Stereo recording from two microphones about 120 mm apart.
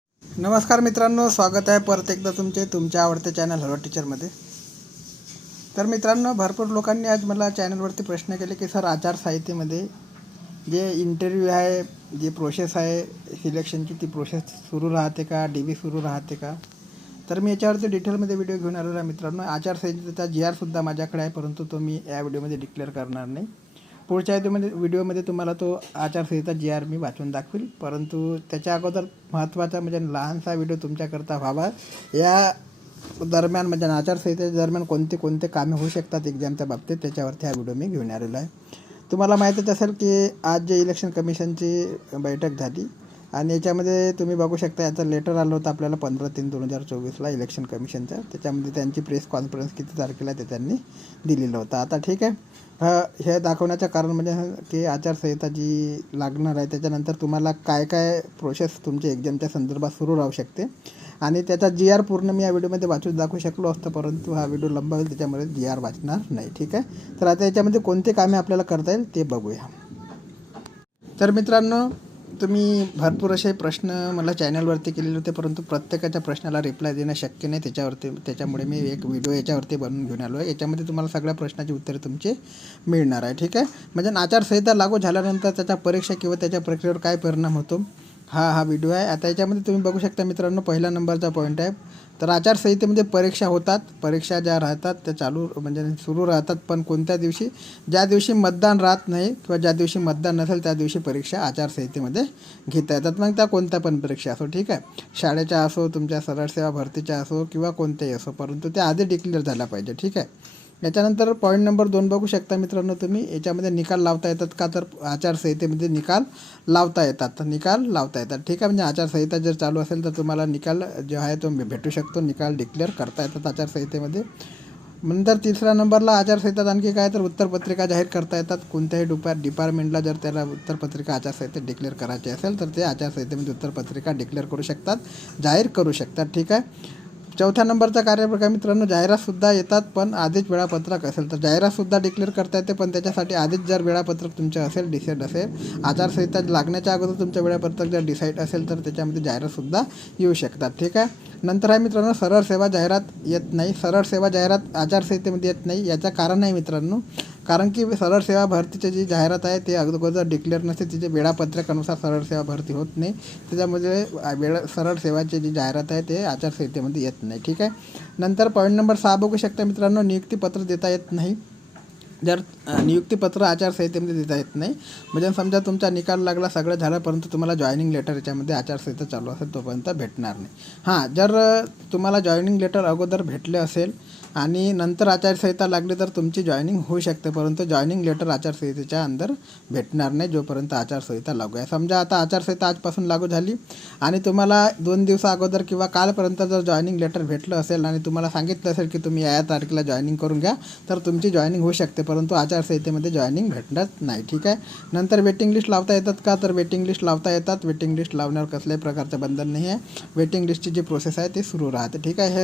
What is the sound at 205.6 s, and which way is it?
Speech, 10° left (ahead or behind).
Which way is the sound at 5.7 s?
5° right (ahead or behind).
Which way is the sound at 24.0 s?
5° right (ahead or behind).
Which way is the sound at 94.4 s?
Centre (ahead or behind).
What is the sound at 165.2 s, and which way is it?
Speech, 5° left (ahead or behind).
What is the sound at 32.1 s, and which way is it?
Speech, 50° right (ahead or behind).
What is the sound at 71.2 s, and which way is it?
Speech, centre (ahead or behind).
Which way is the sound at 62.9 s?
15° right (ahead or behind).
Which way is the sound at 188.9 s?
Centre (ahead or behind).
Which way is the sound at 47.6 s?
15° right (ahead or behind).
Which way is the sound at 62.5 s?
25° right (ahead or behind).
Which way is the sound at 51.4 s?
5° left (ahead or behind).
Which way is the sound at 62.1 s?
5° right (ahead or behind).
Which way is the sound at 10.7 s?
10° right (ahead or behind).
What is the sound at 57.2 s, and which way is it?
Speech, 5° right (ahead or behind).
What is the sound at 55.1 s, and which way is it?
Speech, 15° left (ahead or behind).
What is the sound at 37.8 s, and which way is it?
Speech, 5° right (ahead or behind).